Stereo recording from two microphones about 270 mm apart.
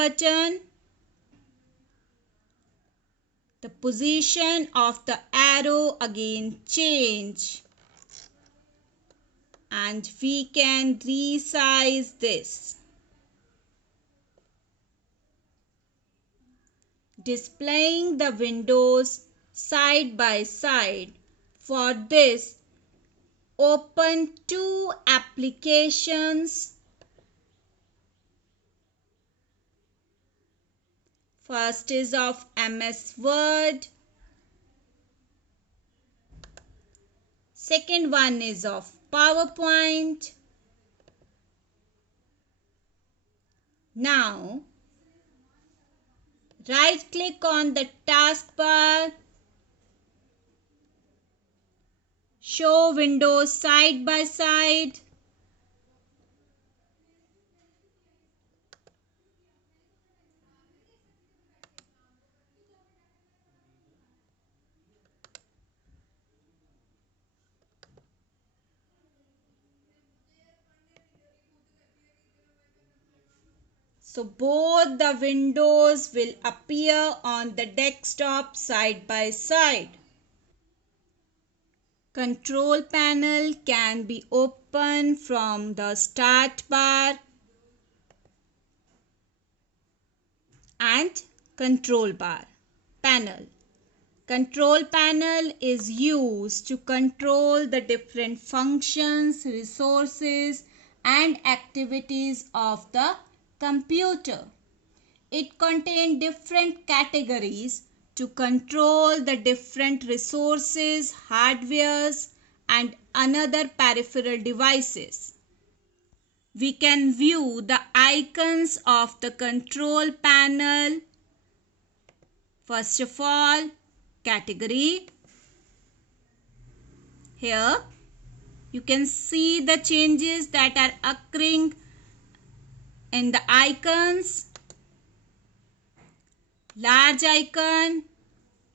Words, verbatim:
curtain, the position of the arrow again change, and we can resize this. Displaying the windows side by side. For this, open two applications. First is of M S Word. Second one is of PowerPoint. Now, right click on the taskbar. Show windows side by side. So both the windows will appear on the desktop side by side. Control panel can be opened from the start bar and control bar panel. Control panel is used to control the different functions, resources, and activities of the computer. It contains different categories to control the different resources, hardwares, and another peripheral devices. We can view the icons of the control panel. First of all, category. Here, you can see the changes that are occurring in the icons. Large icon,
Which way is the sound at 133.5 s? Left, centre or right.
Centre.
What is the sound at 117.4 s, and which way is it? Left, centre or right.
Speech, right.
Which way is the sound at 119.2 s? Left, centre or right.
Centre.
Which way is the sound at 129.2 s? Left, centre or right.
Centre.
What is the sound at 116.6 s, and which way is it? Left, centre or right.
Speech, centre.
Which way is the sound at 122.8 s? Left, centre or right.
Centre.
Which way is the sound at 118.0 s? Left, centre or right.
Centre.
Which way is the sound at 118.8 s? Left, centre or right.
Right.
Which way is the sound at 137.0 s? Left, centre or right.
Centre.